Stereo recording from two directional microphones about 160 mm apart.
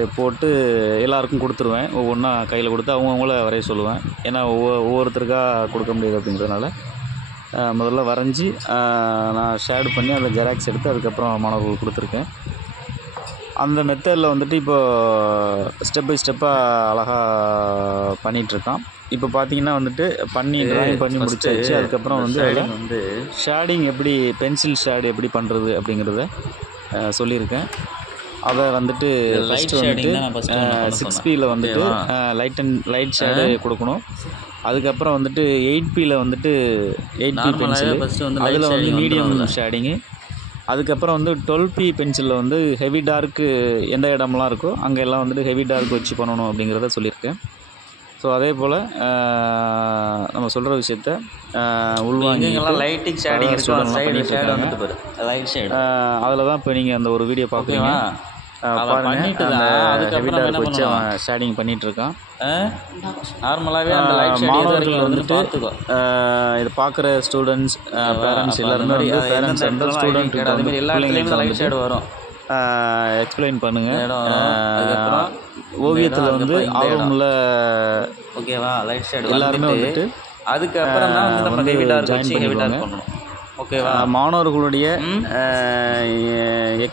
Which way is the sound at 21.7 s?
30° right (ahead or behind).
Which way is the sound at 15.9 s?
40° right (ahead or behind).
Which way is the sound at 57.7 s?
25° left (ahead or behind).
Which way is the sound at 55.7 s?
30° right (ahead or behind).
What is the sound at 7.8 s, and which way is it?
Speech, 35° right (ahead or behind).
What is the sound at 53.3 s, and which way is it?
Speech, 35° right (ahead or behind).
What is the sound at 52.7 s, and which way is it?
Speech, 5° left (ahead or behind).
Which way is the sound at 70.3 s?
15° left (ahead or behind).